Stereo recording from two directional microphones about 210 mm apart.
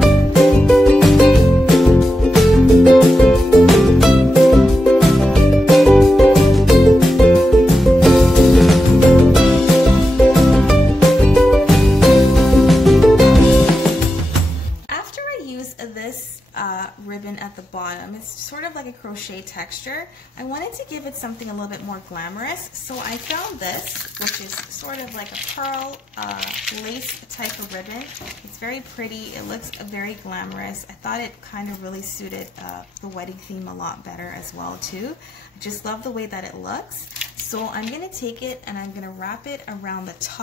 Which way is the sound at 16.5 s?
40° left (ahead or behind).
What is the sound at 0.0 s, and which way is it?
Music, centre (ahead or behind).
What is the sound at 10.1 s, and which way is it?
Music, centre (ahead or behind).